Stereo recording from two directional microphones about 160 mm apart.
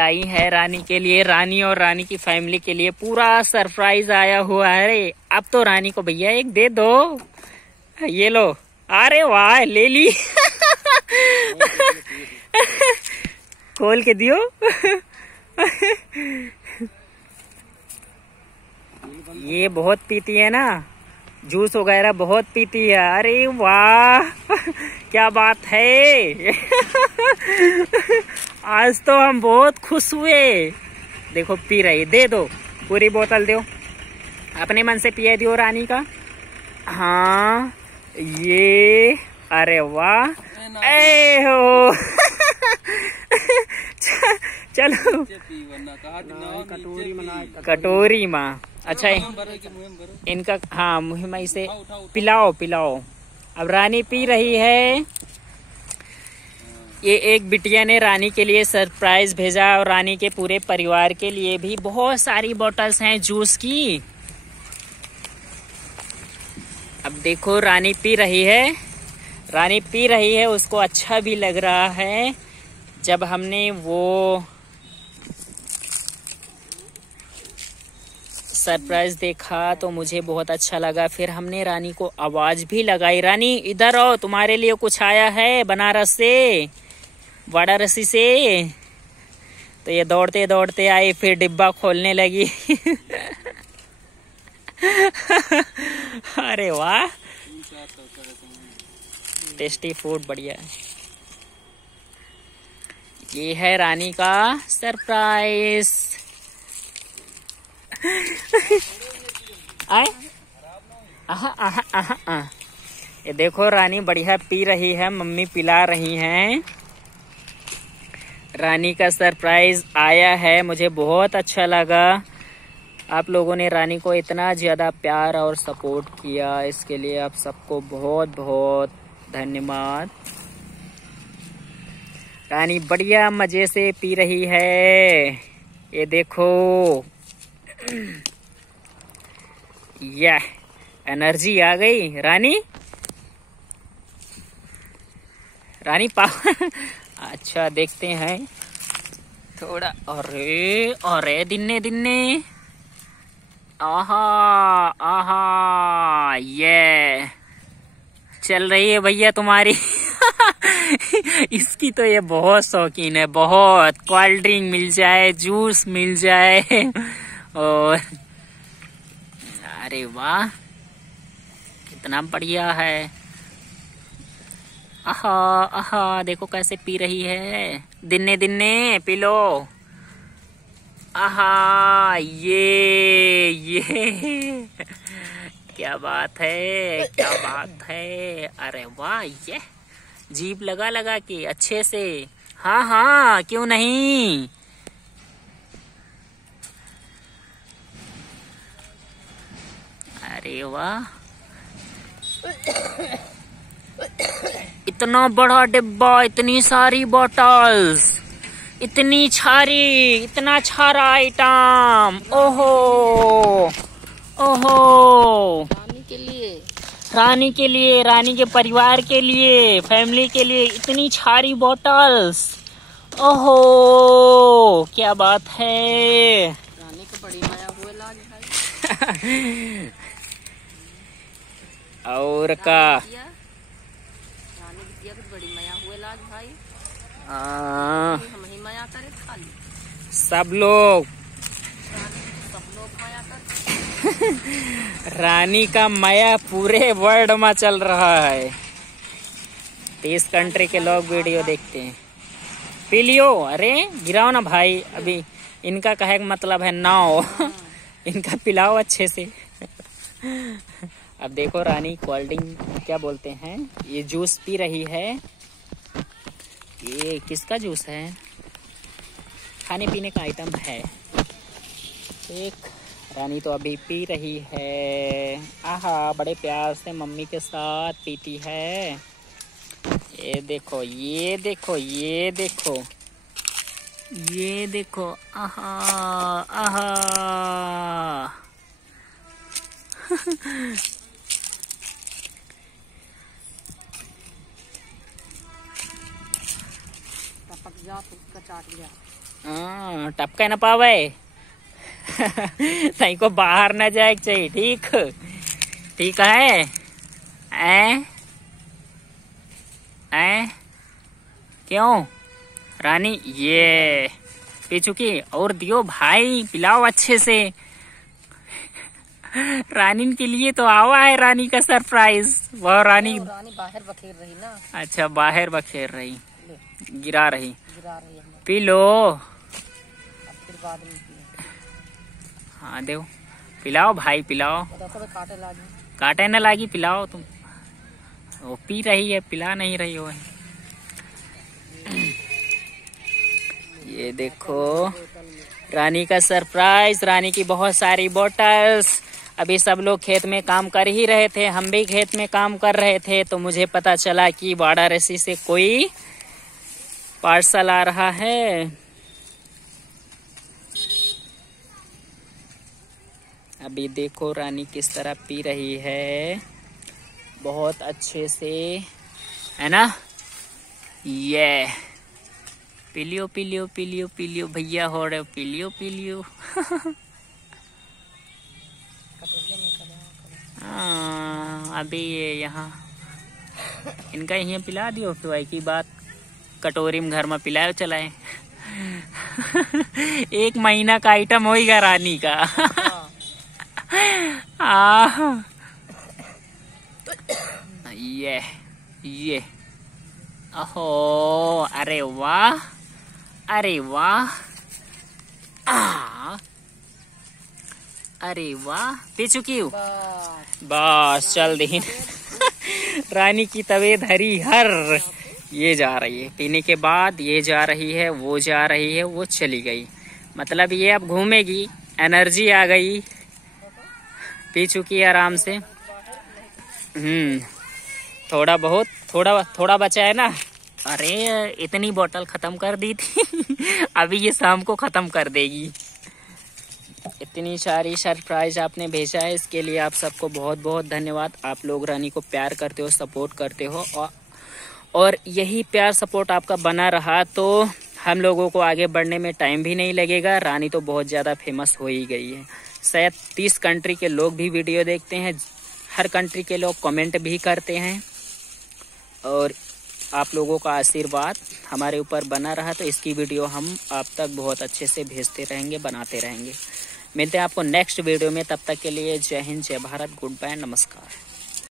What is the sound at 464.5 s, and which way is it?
Speech, 5° left (ahead or behind).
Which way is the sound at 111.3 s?
25° left (ahead or behind).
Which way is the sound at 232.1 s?
25° right (ahead or behind).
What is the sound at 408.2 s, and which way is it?
Speech, 5° right (ahead or behind).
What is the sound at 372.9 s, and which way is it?
Speech, centre (ahead or behind).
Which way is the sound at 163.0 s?
Centre (ahead or behind).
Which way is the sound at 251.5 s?
15° right (ahead or behind).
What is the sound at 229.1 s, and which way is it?
Speech, 10° left (ahead or behind).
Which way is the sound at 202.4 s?
30° left (ahead or behind).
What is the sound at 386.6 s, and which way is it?
Speech, centre (ahead or behind).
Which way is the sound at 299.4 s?
Centre (ahead or behind).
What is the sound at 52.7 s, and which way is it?
Speech, 5° right (ahead or behind).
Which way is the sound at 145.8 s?
10° left (ahead or behind).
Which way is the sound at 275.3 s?
15° left (ahead or behind).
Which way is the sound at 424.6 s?
5° left (ahead or behind).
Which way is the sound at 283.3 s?
35° right (ahead or behind).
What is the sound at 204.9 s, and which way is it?
Speech, 5° left (ahead or behind).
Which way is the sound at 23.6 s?
15° left (ahead or behind).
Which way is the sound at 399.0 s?
Centre (ahead or behind).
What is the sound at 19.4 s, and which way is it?
Speech, 15° left (ahead or behind).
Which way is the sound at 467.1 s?
Centre (ahead or behind).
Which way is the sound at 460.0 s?
10° right (ahead or behind).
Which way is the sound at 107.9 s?
10° left (ahead or behind).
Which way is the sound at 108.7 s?
15° left (ahead or behind).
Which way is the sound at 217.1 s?
15° left (ahead or behind).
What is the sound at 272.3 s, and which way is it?
Speech, 30° left (ahead or behind).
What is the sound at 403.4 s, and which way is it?
Speech, centre (ahead or behind).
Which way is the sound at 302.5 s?
Centre (ahead or behind).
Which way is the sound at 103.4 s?
Centre (ahead or behind).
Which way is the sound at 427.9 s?
Centre (ahead or behind).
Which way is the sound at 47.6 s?
15° left (ahead or behind).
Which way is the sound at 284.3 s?
Centre (ahead or behind).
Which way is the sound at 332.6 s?
10° left (ahead or behind).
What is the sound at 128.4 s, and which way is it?
Speech, 10° left (ahead or behind).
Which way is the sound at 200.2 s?
Centre (ahead or behind).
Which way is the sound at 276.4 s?
10° left (ahead or behind).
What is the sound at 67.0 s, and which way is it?
Speech, 5° left (ahead or behind).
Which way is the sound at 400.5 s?
Centre (ahead or behind).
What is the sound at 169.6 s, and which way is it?
Speech, 5° left (ahead or behind).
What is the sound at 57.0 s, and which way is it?
Speech, centre (ahead or behind).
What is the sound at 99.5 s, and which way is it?
Speech, 5° left (ahead or behind).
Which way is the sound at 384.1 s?
Centre (ahead or behind).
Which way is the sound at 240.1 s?
15° right (ahead or behind).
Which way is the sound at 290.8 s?
35° right (ahead or behind).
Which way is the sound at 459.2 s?
Centre (ahead or behind).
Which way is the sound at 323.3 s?
10° right (ahead or behind).